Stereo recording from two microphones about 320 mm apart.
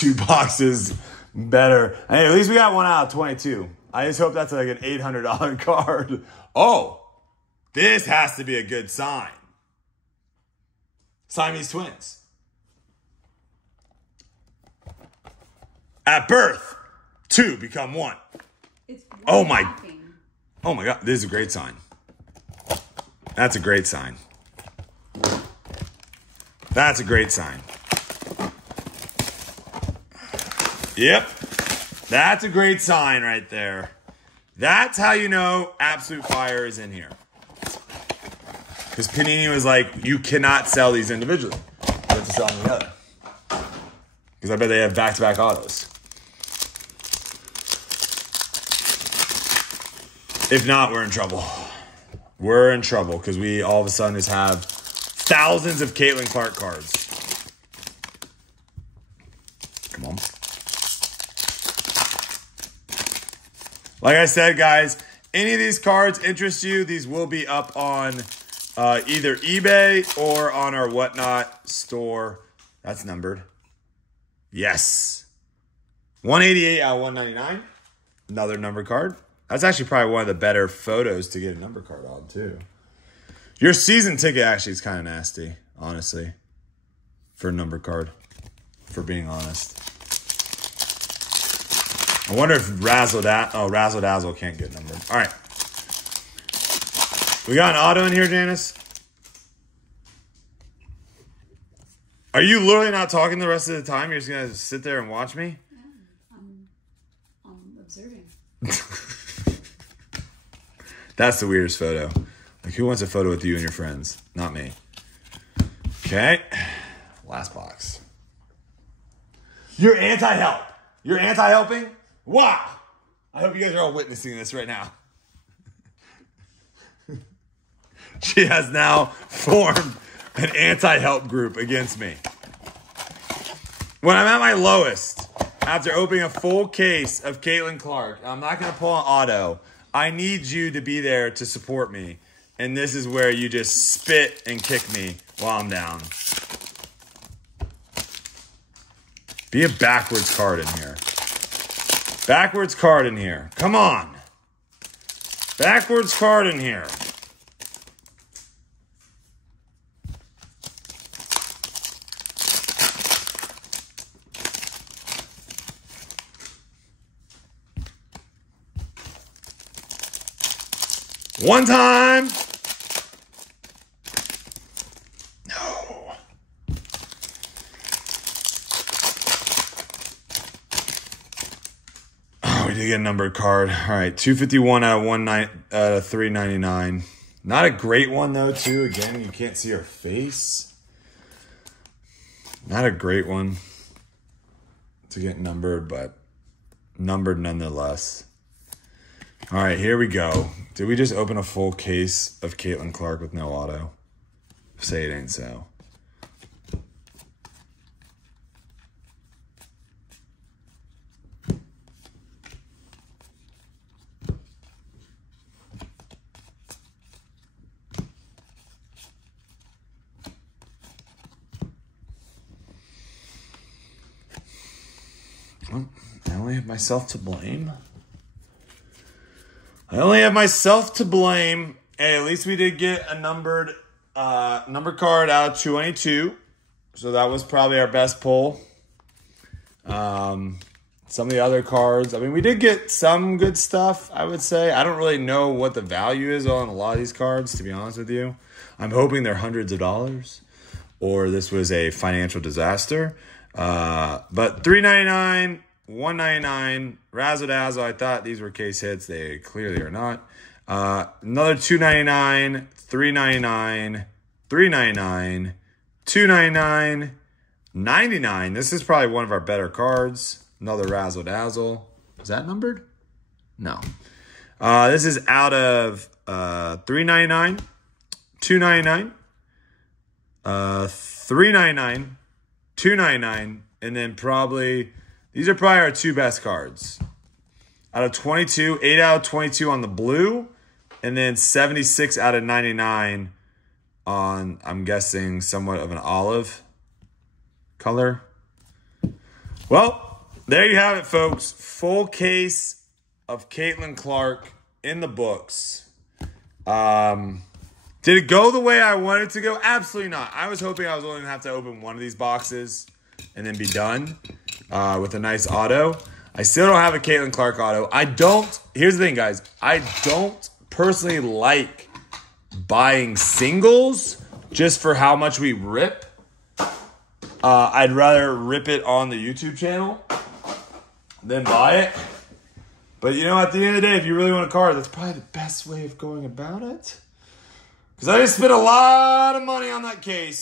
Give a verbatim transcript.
two boxes better. Hey, at least we got one out of twenty-two. I just hope that's like an eight hundred dollar card. Oh, this has to be a good sign. Siamese twins. At birth, two become one. It's oh my, laughing. oh my God, this is a great sign. That's a great sign. That's a great sign. Yep, that's a great sign right there. That's how you know absolute fire is in here. Because Panini was like, you cannot sell these individually. You have to sell them together. Because I bet they have back-to-back autos. If not, we're in trouble. We're in trouble because we all of a sudden just have thousands of Caitlin Clark cards. Come on. Like I said, guys, any of these cards interest you, these will be up on uh, either eBay or on our Whatnot store. That's numbered. Yes. one eighty-eight out of one ninety-nine. Another number card. That's actually probably one of the better photos to get a number card on, too. Your season ticket actually is kind of nasty, honestly, for a number card, for being honest. I wonder if Razzle Dazzle, oh, Razzle Dazzle can't get numbered. All right. We got an auto in here, Janice. Are you literally not talking the rest of the time? You're just going to sit there and watch me? Yeah, I'm, I'm observing. That's the weirdest photo. Like, who wants a photo with you and your friends? Not me. Okay. Last box. You're anti-help. You're anti-helping? Wow. I hope you guys are all witnessing this right now. She has now formed an anti-help group against me. When I'm at my lowest, after opening a full case of Caitlin Clark, I'm not going to pull an auto. I need you to be there to support me. And this is where you just spit and kick me while I'm down. Be a backwards card in here. Backwards card in here. Come on. Backwards card in here. One time. No. Oh, we did get a numbered card. All right, two fifty-one out of one nine out of three ninety-nine. Not a great one though, too. Again, you can't see her face. Not a great one to get numbered, but numbered nonetheless. All right, here we go. Did we just open a full case of Caitlin Clark with no auto? Say it ain't so. Well, I only have myself to blame. I only have myself to blame. Hey, at least we did get a numbered uh, number card out of two twenty-two. So that was probably our best pull. Um, some of the other cards, I mean, we did get some good stuff, I would say. I don't really know what the value is on a lot of these cards, to be honest with you. I'm hoping they're hundreds of dollars or this was a financial disaster. Uh, but three ninety-nine, one ninety-nine, Razzle Dazzle. I thought these were case hits. They clearly are not. Uh, another two ninety-nine, three ninety-nine, three ninety-nine, two ninety-nine, ninety-nine. This is probably one of our better cards. Another Razzle Dazzle. Is that numbered? No. Uh, this is out of uh, three ninety-nine, two ninety-nine, uh, three ninety-nine, two ninety-nine, and then probably, these are probably our two best cards. Out of twenty-two, eight out of twenty-two on the blue, and then seventy-six out of ninety-nine on, I'm guessing, somewhat of an olive color. Well, there you have it, folks. Full case of Caitlin Clark in the books. Um... Did it go the way I wanted it to go? Absolutely not. I was hoping I was only going to have to open one of these boxes and then be done uh, with a nice auto. I still don't have a Caitlin Clark auto. I don't, here's the thing, guys. I don't personally like buying singles just for how much we rip. Uh, I'd rather rip it on the YouTube channel than buy it. But, you know, at the end of the day, if you really want a card, that's probably the best way of going about it. Because I just spent a lot of money on that case.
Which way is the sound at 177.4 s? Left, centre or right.
Centre.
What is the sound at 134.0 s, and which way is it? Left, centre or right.
Speech, centre.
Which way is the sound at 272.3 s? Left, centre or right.
Centre.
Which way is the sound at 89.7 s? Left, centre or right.
Centre.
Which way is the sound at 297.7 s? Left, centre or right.
Centre.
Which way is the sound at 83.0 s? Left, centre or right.
Centre.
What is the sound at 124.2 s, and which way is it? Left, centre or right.
Speech, centre.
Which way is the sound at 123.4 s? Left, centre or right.
Right.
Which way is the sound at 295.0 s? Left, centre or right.
Centre.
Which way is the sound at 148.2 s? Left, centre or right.
Left.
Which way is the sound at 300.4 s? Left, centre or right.
Centre.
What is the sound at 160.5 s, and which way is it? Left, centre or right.
Crumpling, centre.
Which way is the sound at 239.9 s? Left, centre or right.
Centre.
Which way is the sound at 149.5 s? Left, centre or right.
Centre.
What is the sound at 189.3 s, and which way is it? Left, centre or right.
Speech, centre.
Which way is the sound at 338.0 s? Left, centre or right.
Centre.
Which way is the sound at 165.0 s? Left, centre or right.
Centre.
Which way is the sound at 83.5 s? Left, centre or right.
Centre.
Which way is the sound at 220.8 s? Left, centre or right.
Centre.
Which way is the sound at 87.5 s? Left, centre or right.
Centre.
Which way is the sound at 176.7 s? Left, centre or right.
Centre.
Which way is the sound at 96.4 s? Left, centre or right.
Centre.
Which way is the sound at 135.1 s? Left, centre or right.
Centre.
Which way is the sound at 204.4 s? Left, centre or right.
Centre.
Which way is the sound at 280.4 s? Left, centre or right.
Centre.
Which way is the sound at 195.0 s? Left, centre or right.
Centre.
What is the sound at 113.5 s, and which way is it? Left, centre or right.
Speech, centre.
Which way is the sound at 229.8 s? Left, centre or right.
Centre.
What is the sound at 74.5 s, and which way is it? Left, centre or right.
Speech, centre.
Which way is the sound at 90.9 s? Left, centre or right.
Centre.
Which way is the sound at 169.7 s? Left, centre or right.
Centre.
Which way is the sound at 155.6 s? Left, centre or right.
Centre.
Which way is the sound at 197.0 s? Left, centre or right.
Centre.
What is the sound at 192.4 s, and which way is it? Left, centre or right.
Speech, centre.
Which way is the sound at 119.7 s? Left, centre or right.
Centre.